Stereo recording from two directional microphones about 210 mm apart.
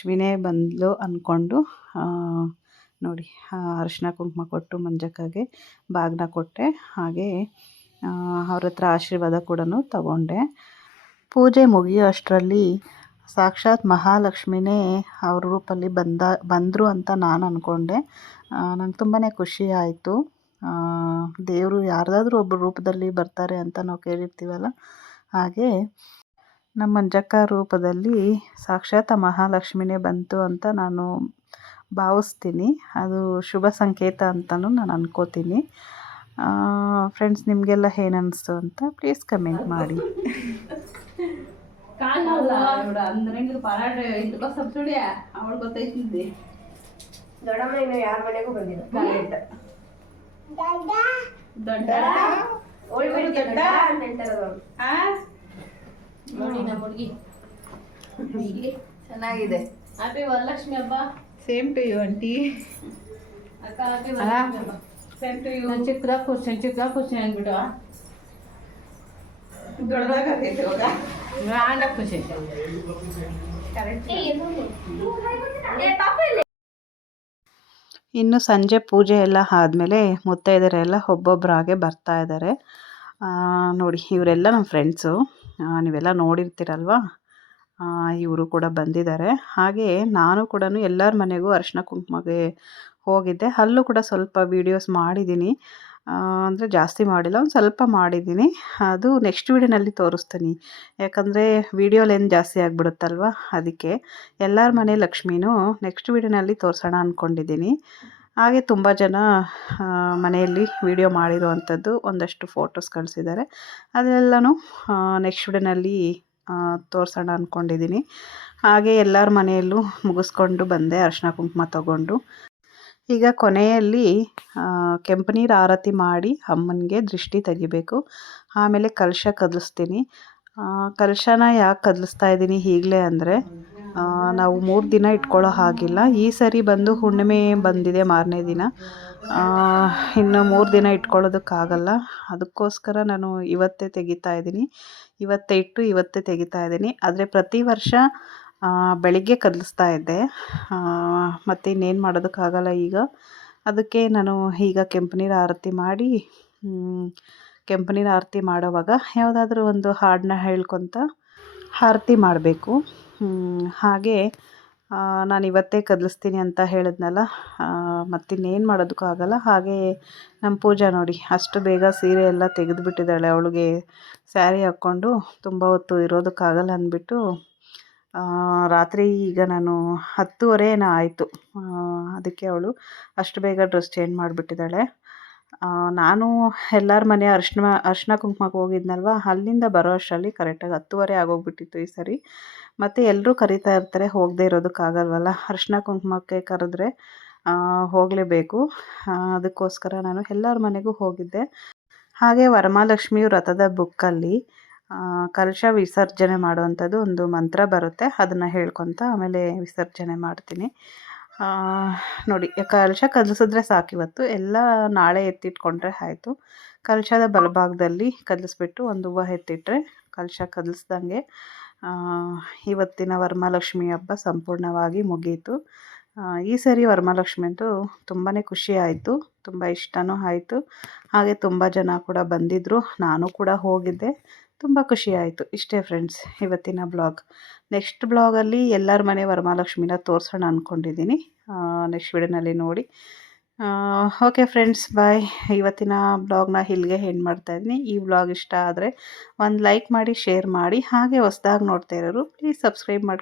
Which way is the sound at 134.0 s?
25° left (ahead or behind).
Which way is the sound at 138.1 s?
25° left (ahead or behind).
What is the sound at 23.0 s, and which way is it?
Speech, 20° left (ahead or behind).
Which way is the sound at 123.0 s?
25° left (ahead or behind).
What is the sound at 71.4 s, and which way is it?
A woman's voice, centre (ahead or behind).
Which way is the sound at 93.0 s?
25° left (ahead or behind).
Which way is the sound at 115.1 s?
25° left (ahead or behind).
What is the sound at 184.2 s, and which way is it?
Speech, 20° left (ahead or behind).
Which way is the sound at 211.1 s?
20° left (ahead or behind).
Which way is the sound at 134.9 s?
25° left (ahead or behind).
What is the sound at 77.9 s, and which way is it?
Speech, 25° left (ahead or behind).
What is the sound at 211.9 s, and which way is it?
Speech, 20° left (ahead or behind).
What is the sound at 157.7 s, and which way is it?
Speech, 25° left (ahead or behind).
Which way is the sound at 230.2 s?
20° left (ahead or behind).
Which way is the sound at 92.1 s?
25° left (ahead or behind).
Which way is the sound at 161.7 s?
25° left (ahead or behind).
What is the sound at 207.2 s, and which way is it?
Speech, 20° left (ahead or behind).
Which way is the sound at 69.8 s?
15° left (ahead or behind).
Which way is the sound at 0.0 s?
15° left (ahead or behind).